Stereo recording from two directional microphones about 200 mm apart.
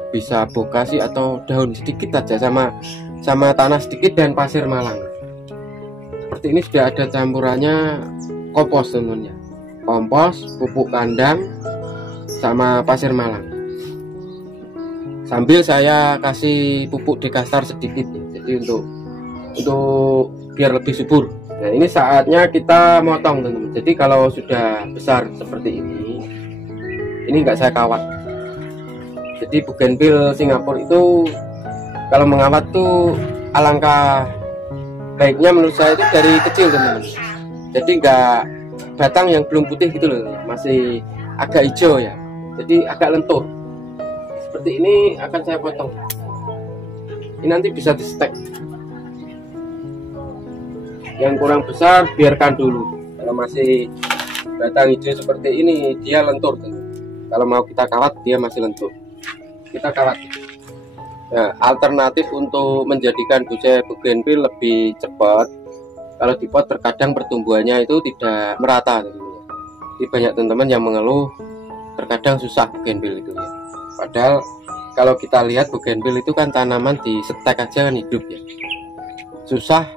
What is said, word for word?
bisa bokasi atau daun sedikit aja sama sama tanah sedikit dan pasir malang. Seperti ini sudah ada campurannya kompos teman-teman ya. Kompos, pupuk kandang sama pasir malang. Sambil saya kasih pupuk dekastar sedikit, jadi untuk untuk biar lebih subur. Nah, ini saatnya kita motong teman-teman. Jadi kalau sudah besar seperti ini, ini enggak saya kawat. Jadi bugenvil Singapura itu kalau mengawat tuh alangkah baiknya menurut saya itu dari kecil teman-teman. Jadi enggak batang yang belum putih gitu loh, masih agak hijau ya. Jadi agak lentur. Seperti ini akan saya potong. Ini nanti bisa di stek. Yang kurang besar biarkan dulu. Kalau masih batang hijau seperti ini dia lentur. Kalau mau kita kawat dia masih lentur. Kita kawat. Nah, alternatif untuk menjadikan bonsai bugenvil lebih cepat, kalau di pot terkadang pertumbuhannya itu tidak merata. Jadi banyak teman-teman yang mengeluh terkadang susah bugenvil itu ya. Padahal kalau kita lihat bugenvil itu kan tanaman di stek aja kan hidup ya. Susah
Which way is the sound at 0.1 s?
15° right (ahead or behind).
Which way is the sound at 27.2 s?
15° right (ahead or behind).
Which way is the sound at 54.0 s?
Centre (ahead or behind).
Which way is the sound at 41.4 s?
20° right (ahead or behind).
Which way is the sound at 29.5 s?
15° right (ahead or behind).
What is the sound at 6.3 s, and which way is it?
Speech, 15° right (ahead or behind).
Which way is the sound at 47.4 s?
15° right (ahead or behind).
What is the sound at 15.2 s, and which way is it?
Speech, 20° right (ahead or behind).